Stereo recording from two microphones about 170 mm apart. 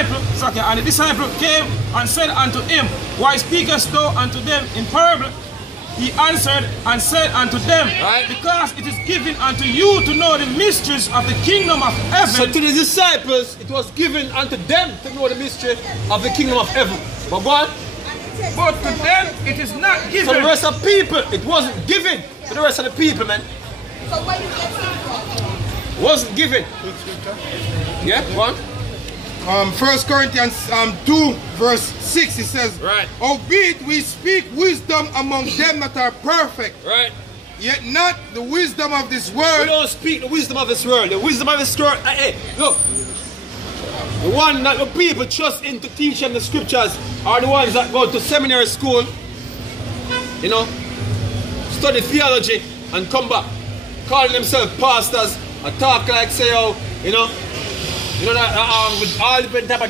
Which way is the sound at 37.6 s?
35° left (ahead or behind).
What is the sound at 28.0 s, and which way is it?
Speech, 10° left (ahead or behind).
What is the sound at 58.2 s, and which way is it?
A man's voice, 10° left (ahead or behind).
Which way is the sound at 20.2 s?
5° left (ahead or behind).